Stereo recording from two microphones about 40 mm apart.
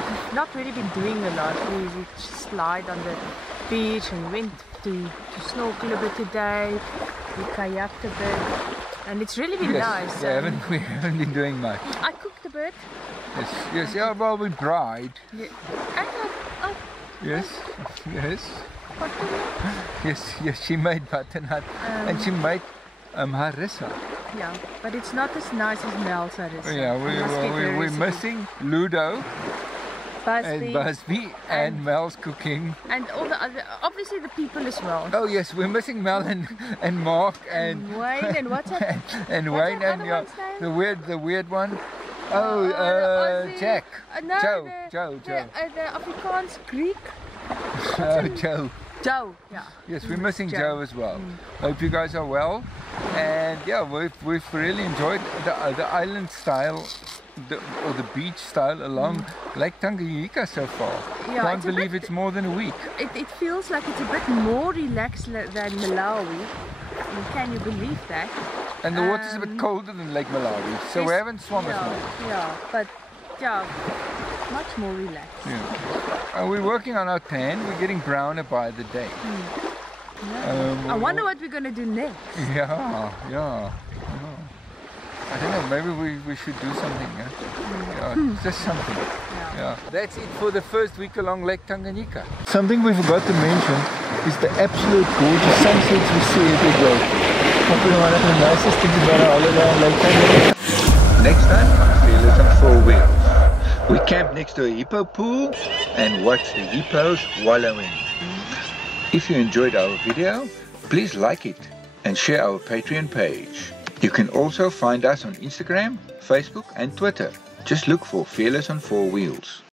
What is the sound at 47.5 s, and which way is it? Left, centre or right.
Boat, centre.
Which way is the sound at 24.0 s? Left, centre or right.
Centre.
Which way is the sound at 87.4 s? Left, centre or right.
Centre.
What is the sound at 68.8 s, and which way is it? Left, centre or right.
Speech, centre.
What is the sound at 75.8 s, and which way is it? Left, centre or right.
Speech, centre.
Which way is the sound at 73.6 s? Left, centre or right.
Centre.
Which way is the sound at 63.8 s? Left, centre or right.
Centre.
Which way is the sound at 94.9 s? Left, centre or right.
Centre.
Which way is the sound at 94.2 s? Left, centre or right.
Centre.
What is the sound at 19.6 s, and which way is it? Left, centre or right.
Speech, centre.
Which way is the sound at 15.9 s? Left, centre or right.
Centre.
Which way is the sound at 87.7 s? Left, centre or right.
Centre.